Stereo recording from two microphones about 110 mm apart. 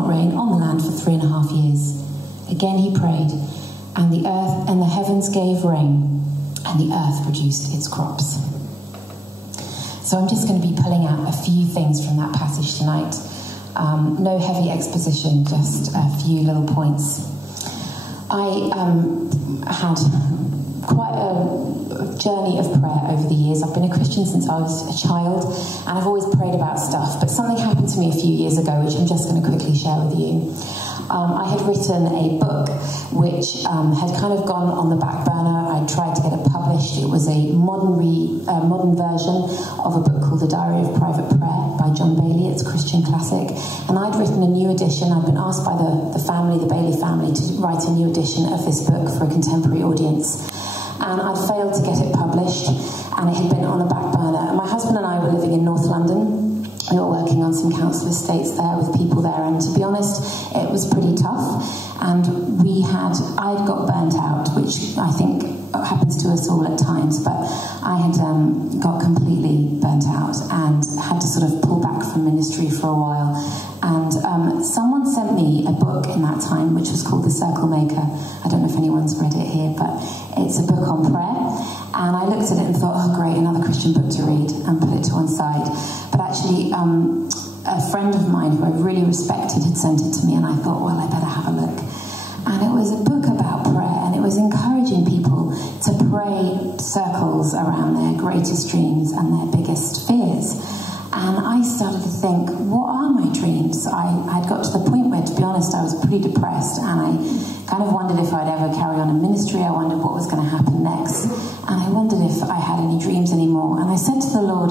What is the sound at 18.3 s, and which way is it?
A woman's voice, 25° right (ahead or behind).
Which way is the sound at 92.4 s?
25° right (ahead or behind).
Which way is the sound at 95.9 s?
25° right (ahead or behind).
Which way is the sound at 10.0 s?
25° right (ahead or behind).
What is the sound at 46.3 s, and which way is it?
A woman's voice, 25° right (ahead or behind).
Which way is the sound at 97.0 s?
25° right (ahead or behind).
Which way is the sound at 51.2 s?
25° right (ahead or behind).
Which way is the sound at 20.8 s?
25° right (ahead or behind).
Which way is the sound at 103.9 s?
25° right (ahead or behind).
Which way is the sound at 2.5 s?
30° right (ahead or behind).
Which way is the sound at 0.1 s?
30° right (ahead or behind).